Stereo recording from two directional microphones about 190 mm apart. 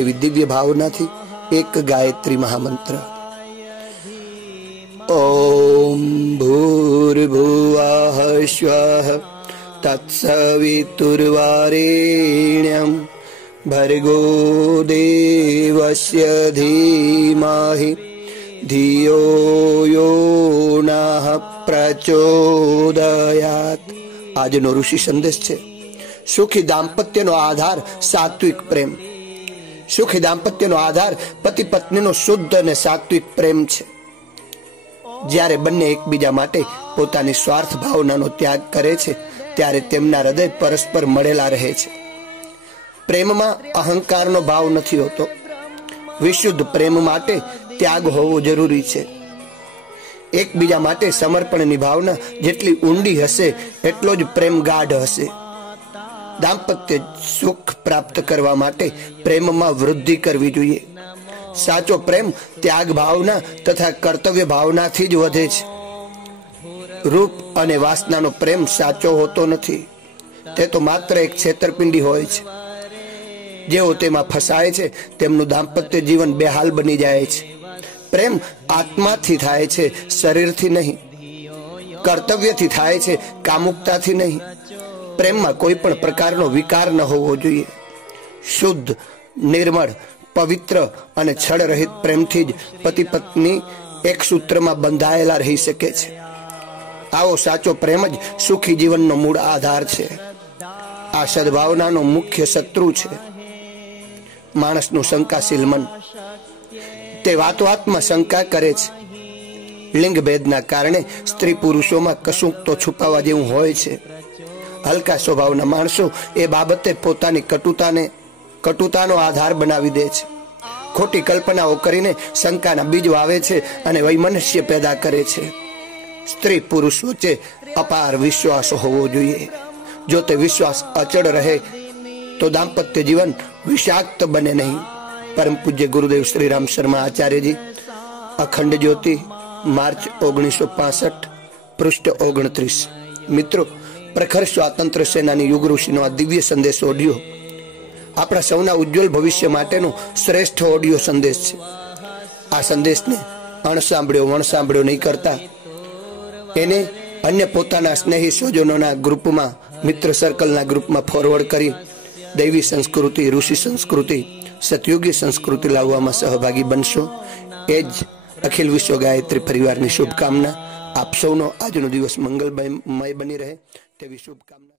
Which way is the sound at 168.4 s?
40° right (ahead or behind).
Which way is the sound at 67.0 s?
45° right (ahead or behind).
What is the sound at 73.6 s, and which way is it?
A man's voice, 45° right (ahead or behind).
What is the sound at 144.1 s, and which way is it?
A man's voice, 40° right (ahead or behind).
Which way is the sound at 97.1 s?
40° right (ahead or behind).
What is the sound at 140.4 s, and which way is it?
Music, 45° right (ahead or behind).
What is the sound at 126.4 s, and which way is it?
A man's voice, 45° right (ahead or behind).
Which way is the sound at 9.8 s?
40° right (ahead or behind).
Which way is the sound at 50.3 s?
45° right (ahead or behind).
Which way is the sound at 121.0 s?
40° right (ahead or behind).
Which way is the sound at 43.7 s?
40° right (ahead or behind).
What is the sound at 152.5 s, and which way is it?
A man's voice, 40° right (ahead or behind).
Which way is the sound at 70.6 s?
45° right (ahead or behind).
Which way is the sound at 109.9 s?
40° right (ahead or behind).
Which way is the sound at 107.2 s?
40° right (ahead or behind).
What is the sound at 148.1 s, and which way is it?
A man's voice, 40° right (ahead or behind).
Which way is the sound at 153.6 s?
35° right (ahead or behind).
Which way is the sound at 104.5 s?
40° right (ahead or behind).